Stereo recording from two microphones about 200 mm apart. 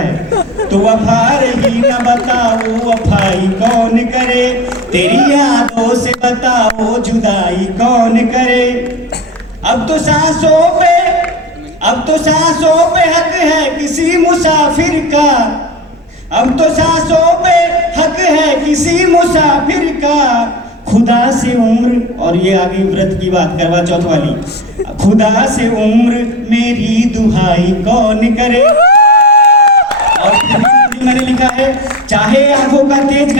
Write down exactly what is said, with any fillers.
तो वफा रही न बताओ वफाई कौन करे, तेरी यादों से बताओ जुदाई कौन करे। अब तो सांसों पे अब तो सांसों पे हक है किसी मुसाफिर का, अब तो सांसों पे हक है किसी मुसाफिर का। खुदा से उम्र, और ये आगे व्रत की बात करवा चौथ वाली, खुदा से उम्र मेरी दुहाई कौन करे। और मैंने लिखा है चाहे आंखों का तेज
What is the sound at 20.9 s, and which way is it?
Chant, 35° right (ahead or behind).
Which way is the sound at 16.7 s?
35° right (ahead or behind).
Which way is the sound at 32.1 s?
35° right (ahead or behind).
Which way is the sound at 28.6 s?
55° left (ahead or behind).